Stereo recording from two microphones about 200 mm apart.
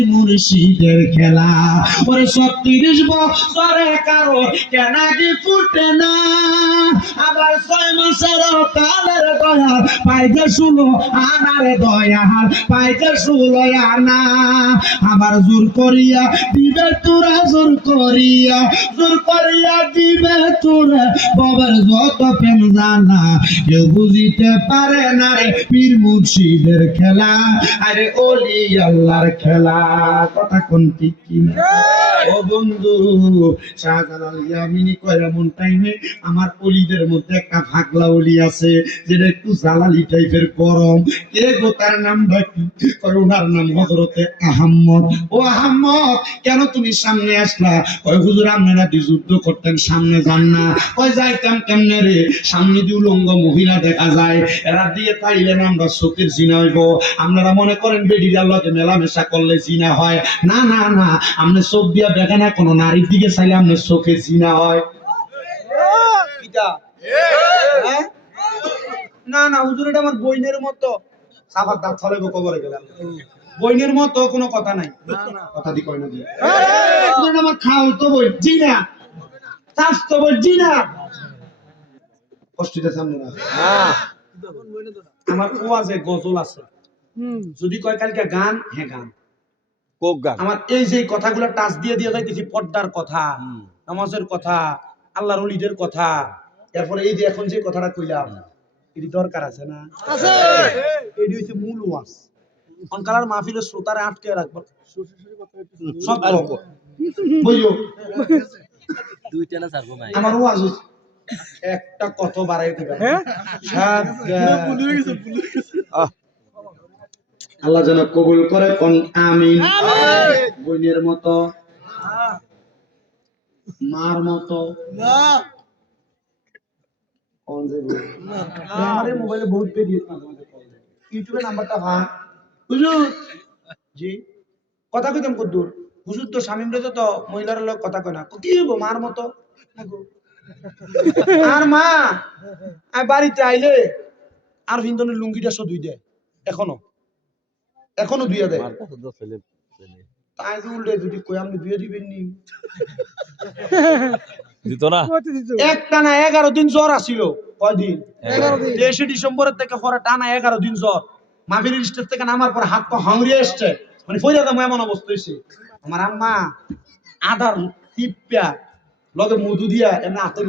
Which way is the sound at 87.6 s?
5° right (ahead or behind).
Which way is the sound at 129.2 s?
30° right (ahead or behind).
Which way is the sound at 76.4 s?
20° right (ahead or behind).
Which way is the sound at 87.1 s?
20° right (ahead or behind).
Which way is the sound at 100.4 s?
10° left (ahead or behind).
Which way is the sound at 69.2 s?
5° right (ahead or behind).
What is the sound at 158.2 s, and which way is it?
Speech, 25° right (ahead or behind).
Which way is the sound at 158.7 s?
5° right (ahead or behind).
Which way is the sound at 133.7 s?
5° right (ahead or behind).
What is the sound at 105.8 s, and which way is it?
Speech, 20° right (ahead or behind).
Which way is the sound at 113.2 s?
50° right (ahead or behind).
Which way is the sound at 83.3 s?
55° left (ahead or behind).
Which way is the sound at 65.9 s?
20° right (ahead or behind).